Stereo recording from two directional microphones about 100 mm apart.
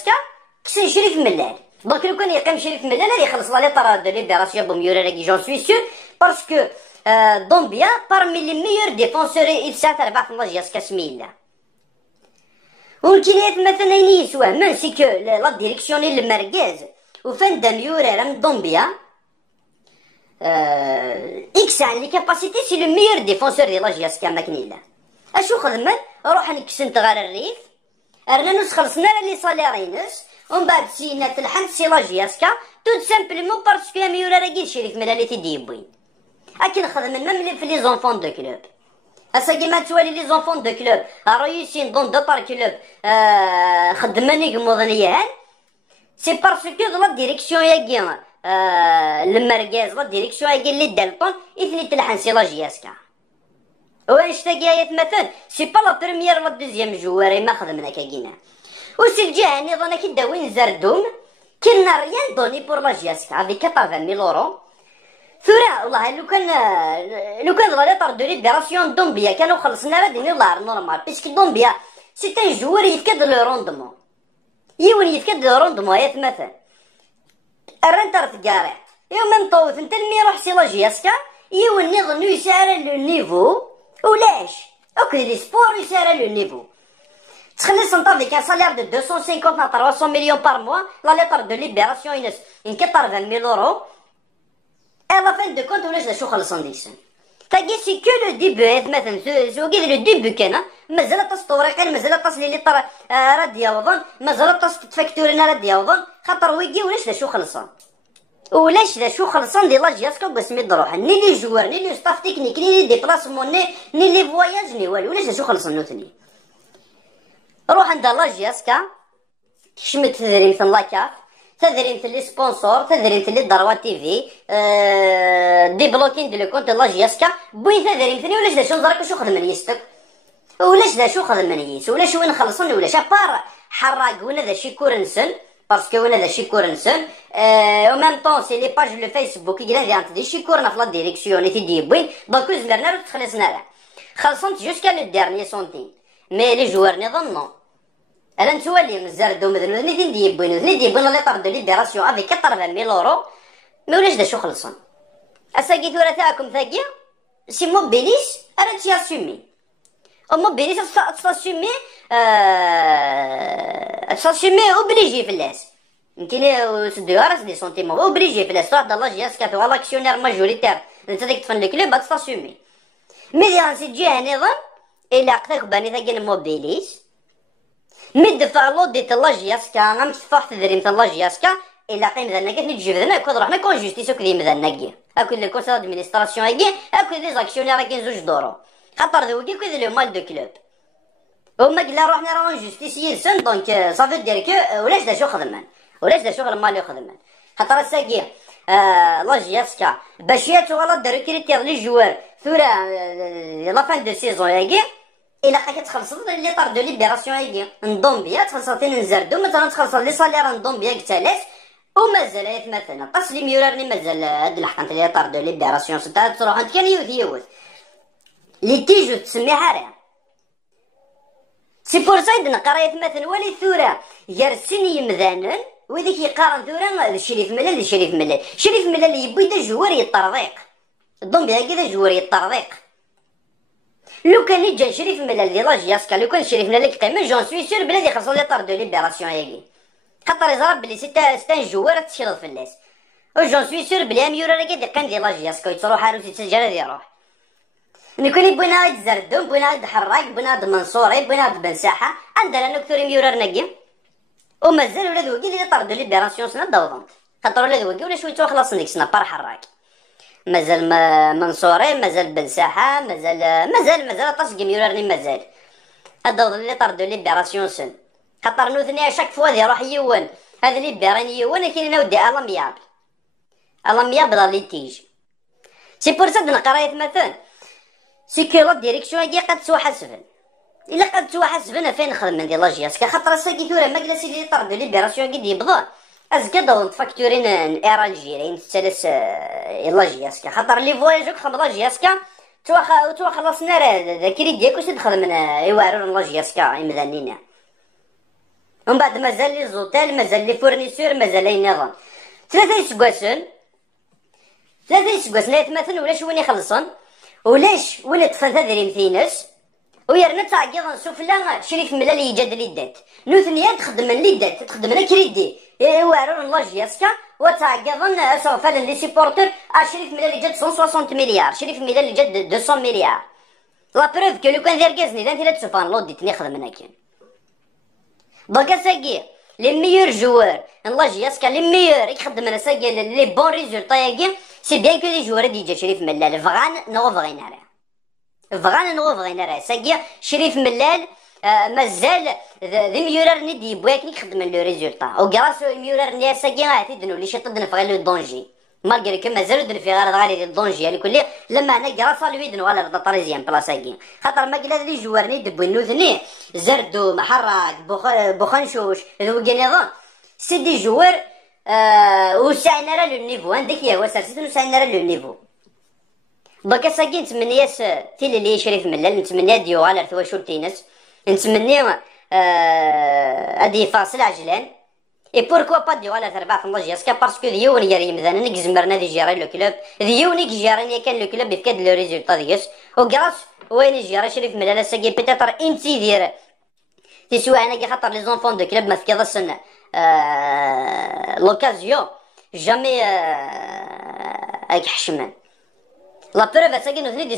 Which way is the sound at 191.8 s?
25° right (ahead or behind).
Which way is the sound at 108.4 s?
10° left (ahead or behind).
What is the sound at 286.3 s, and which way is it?
A woman's voice, 20° right (ahead or behind).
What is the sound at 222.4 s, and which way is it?
A woman's voice, 15° left (ahead or behind).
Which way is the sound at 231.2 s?
25° right (ahead or behind).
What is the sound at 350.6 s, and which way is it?
A woman's voice, 10° left (ahead or behind).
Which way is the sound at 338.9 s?
Centre (ahead or behind).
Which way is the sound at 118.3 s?
10° right (ahead or behind).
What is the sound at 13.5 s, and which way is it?
A woman's voice, 15° right (ahead or behind).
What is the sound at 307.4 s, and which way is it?
A woman's voice, 30° right (ahead or behind).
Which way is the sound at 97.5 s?
5° right (ahead or behind).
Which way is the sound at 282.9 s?
25° right (ahead or behind).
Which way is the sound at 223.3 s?
20° right (ahead or behind).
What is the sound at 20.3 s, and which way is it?
Speech, 50° right (ahead or behind).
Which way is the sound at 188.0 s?
15° left (ahead or behind).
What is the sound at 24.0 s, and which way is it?
A woman's voice, 25° right (ahead or behind).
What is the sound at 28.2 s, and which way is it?
A woman's voice, 40° right (ahead or behind).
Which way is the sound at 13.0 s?
35° right (ahead or behind).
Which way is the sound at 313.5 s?
35° right (ahead or behind).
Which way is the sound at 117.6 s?
35° right (ahead or behind).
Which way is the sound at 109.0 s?
20° right (ahead or behind).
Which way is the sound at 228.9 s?
25° right (ahead or behind).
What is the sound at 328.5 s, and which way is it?
A woman's voice, 25° right (ahead or behind).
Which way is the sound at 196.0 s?
10° right (ahead or behind).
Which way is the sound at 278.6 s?
15° right (ahead or behind).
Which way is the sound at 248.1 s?
25° right (ahead or behind).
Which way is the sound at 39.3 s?
35° right (ahead or behind).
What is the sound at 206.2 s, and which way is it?
A woman's voice, 50° right (ahead or behind).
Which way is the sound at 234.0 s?
20° right (ahead or behind).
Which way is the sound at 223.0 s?
5° right (ahead or behind).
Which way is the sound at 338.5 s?
25° right (ahead or behind).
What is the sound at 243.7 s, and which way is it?
A woman's voice, centre (ahead or behind).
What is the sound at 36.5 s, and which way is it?
A woman's voice, 20° right (ahead or behind).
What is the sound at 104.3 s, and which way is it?
A woman's voice, 40° right (ahead or behind).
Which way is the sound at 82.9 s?
30° right (ahead or behind).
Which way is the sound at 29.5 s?
25° right (ahead or behind).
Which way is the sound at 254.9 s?
25° right (ahead or behind).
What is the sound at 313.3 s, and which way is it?
A woman's voice, 20° right (ahead or behind).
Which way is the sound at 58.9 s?
25° right (ahead or behind).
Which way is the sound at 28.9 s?
15° right (ahead or behind).